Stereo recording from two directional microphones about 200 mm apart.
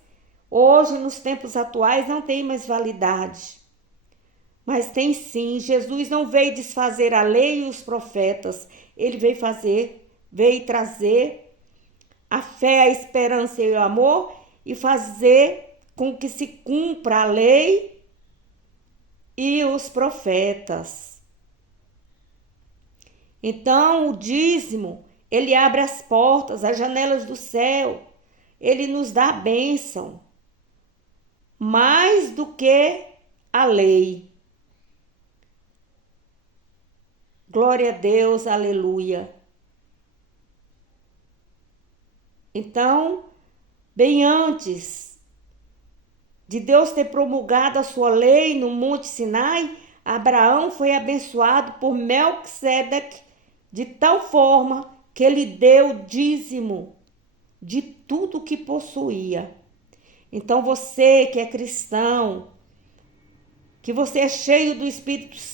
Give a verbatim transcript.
Hoje, nos tempos atuais, não tem mais validade. Mas tem sim. Jesus não veio desfazer a lei e os profetas. Ele veio fazer, veio trazer a fé, a esperança e o amor e fazer com que se cumpra a lei e os profetas. Então, o dízimo, ele abre as portas, as janelas do céu. Ele nos dá a bênção. Mais do que a lei. Glória a Deus, aleluia. Então, bem antes de Deus ter promulgado a sua lei no Monte Sinai, Abraão foi abençoado por Melquisedeque de tal forma que ele deu dízimo de tudo que possuía. Então você que é cristão, que você é cheio do Espírito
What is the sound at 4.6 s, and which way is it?
Speech, 40° right (ahead or behind).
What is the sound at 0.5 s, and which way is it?
Speech, 40° right (ahead or behind).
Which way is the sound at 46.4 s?
40° right (ahead or behind).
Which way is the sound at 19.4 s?
40° right (ahead or behind).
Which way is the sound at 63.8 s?
40° right (ahead or behind).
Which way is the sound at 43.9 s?
40° right (ahead or behind).